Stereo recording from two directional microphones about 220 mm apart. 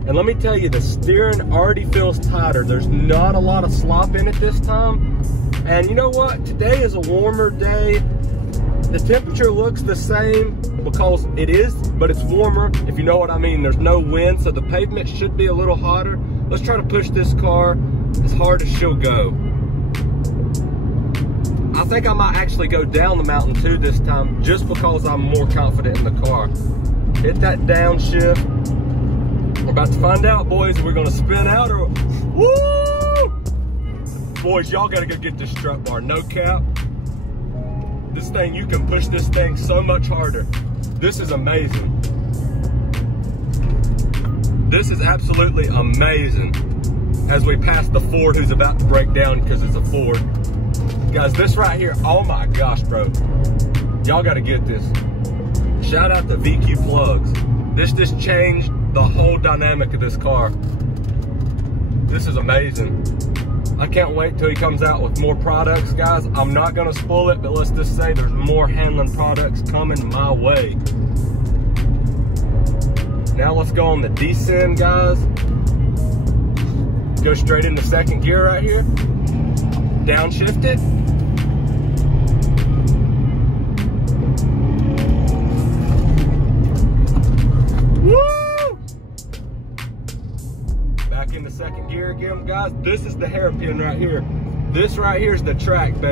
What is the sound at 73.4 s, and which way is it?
Speech, 45° right (ahead or behind).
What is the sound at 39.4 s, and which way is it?
Speech, 45° right (ahead or behind).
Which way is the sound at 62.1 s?
45° right (ahead or behind).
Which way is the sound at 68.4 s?
45° right (ahead or behind).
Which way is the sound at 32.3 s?
45° right (ahead or behind).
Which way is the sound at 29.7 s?
45° right (ahead or behind).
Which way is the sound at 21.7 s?
45° right (ahead or behind).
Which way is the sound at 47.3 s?
45° right (ahead or behind).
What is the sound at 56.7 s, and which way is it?
Speech, 45° right (ahead or behind).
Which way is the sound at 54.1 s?
45° right (ahead or behind).